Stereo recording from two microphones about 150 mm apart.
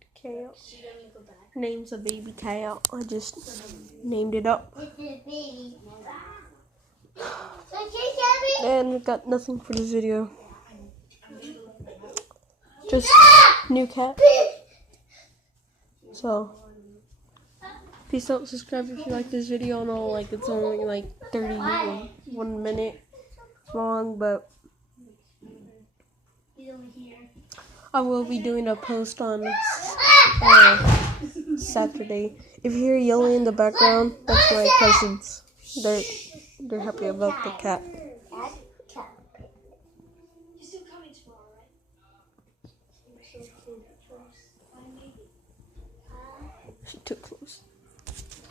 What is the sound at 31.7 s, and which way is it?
A woman's voice, 15° right (ahead or behind).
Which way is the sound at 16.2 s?
25° left (ahead or behind).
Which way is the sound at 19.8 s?
10° left (ahead or behind).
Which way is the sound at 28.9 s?
15° right (ahead or behind).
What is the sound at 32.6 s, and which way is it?
A child's voice, 5° right (ahead or behind).